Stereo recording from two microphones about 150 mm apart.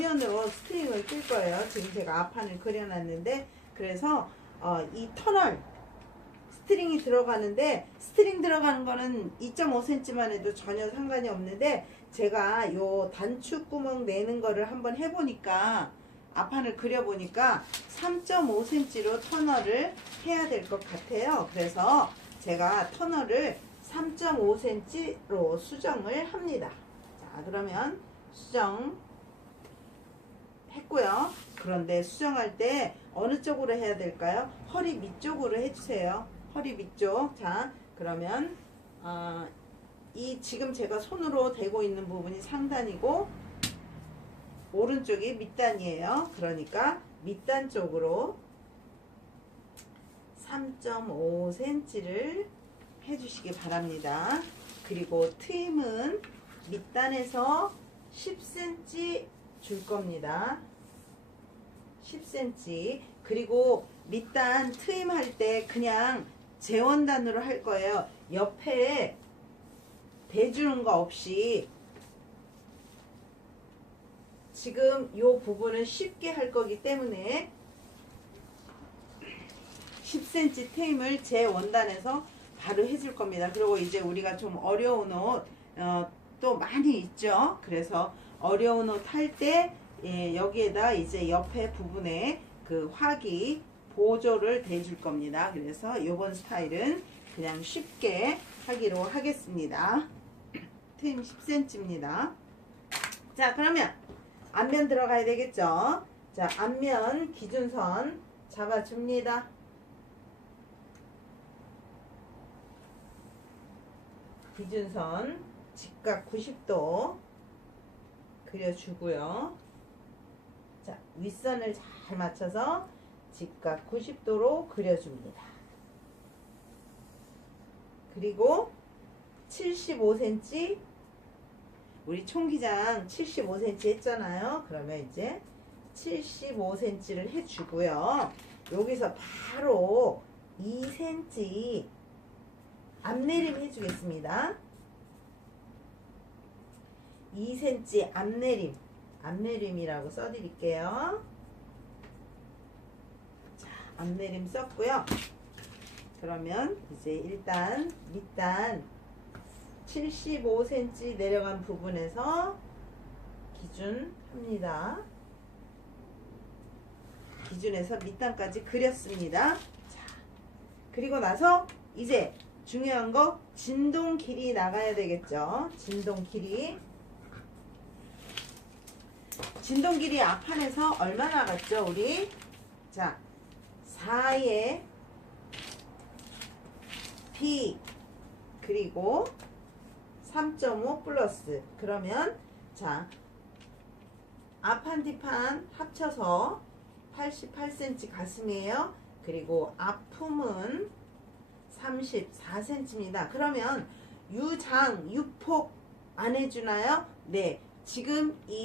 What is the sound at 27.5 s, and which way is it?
Speech, 35° left (ahead or behind).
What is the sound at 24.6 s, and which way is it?
Speech, 40° left (ahead or behind).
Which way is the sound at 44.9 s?
50° left (ahead or behind).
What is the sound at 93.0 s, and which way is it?
A woman's voice, 45° left (ahead or behind).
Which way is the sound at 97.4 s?
35° left (ahead or behind).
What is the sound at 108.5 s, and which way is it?
Speech, 20° left (ahead or behind).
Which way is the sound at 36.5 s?
50° left (ahead or behind).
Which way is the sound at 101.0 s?
50° left (ahead or behind).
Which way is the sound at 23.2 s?
45° left (ahead or behind).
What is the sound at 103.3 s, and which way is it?
A woman's voice, 55° left (ahead or behind).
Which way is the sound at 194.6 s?
35° left (ahead or behind).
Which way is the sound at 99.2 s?
55° left (ahead or behind).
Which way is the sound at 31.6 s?
45° left (ahead or behind).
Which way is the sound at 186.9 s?
5° left (ahead or behind).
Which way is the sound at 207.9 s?
40° left (ahead or behind).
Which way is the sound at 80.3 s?
40° left (ahead or behind).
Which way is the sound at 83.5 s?
55° left (ahead or behind).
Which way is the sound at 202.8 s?
35° left (ahead or behind).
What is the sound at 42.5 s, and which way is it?
Speech, 45° left (ahead or behind).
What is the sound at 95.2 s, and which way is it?
Speech, 60° left (ahead or behind).